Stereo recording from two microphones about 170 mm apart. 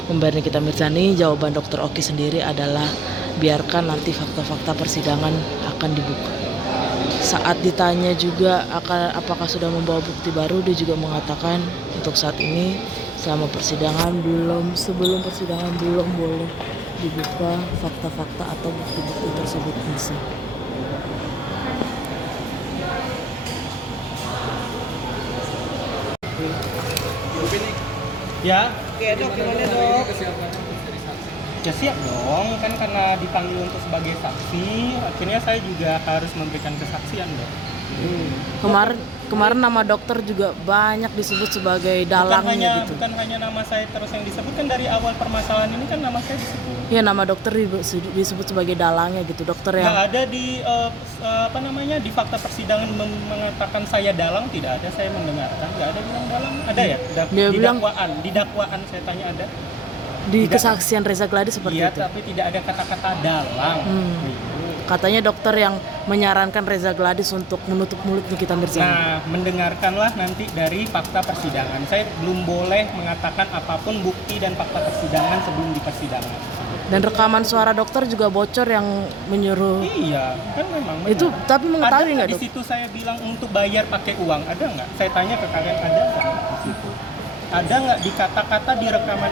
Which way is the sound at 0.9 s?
5° right (ahead or behind).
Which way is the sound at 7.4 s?
10° left (ahead or behind).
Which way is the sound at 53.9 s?
35° left (ahead or behind).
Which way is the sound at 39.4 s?
25° right (ahead or behind).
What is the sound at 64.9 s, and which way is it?
A woman's voice, 25° right (ahead or behind).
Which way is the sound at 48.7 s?
25° right (ahead or behind).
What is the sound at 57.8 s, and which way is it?
A man's voice, 35° left (ahead or behind).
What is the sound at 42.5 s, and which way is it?
A man's voice, 35° left (ahead or behind).